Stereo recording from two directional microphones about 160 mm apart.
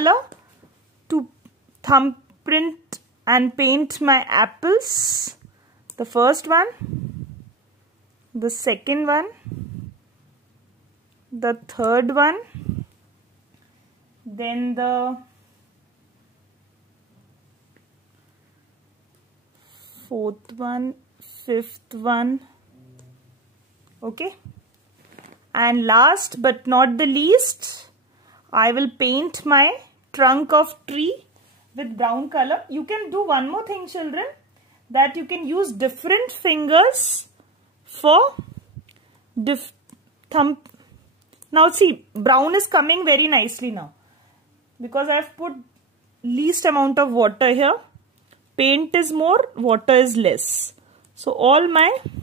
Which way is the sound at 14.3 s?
20° right (ahead or behind).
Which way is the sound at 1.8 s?
20° right (ahead or behind).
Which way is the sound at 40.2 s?
30° right (ahead or behind).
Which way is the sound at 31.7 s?
30° right (ahead or behind).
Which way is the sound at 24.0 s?
20° right (ahead or behind).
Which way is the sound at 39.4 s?
35° right (ahead or behind).